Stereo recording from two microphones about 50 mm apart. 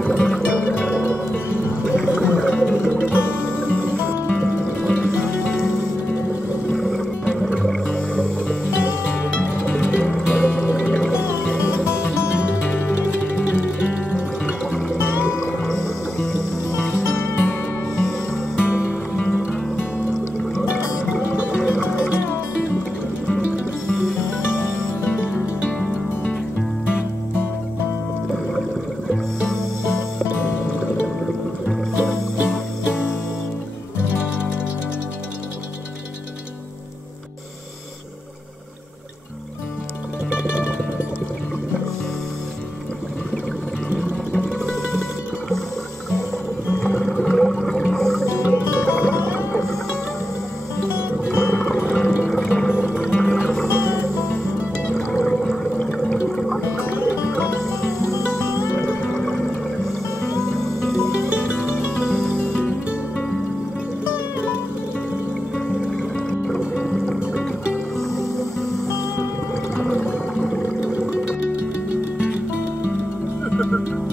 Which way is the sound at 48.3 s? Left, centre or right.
Left.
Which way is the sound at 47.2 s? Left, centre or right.
Centre.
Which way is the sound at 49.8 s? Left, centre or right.
Centre.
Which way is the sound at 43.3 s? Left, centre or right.
Centre.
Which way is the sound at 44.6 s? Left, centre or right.
Centre.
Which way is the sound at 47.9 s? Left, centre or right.
Centre.